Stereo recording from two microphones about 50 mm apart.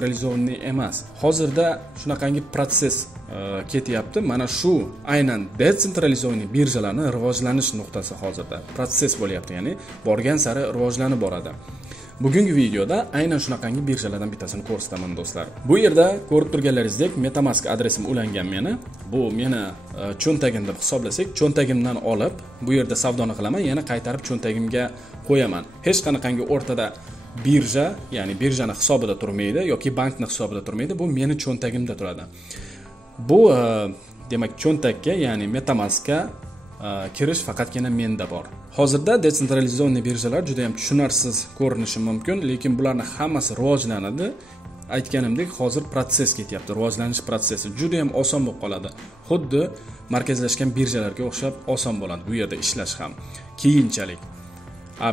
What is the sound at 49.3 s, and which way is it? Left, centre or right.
Speech, centre.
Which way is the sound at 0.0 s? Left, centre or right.
Right.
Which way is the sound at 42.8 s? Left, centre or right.
Centre.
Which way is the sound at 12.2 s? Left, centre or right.
Centre.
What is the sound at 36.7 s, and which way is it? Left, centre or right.
Speech, right.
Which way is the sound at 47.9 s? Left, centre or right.
Centre.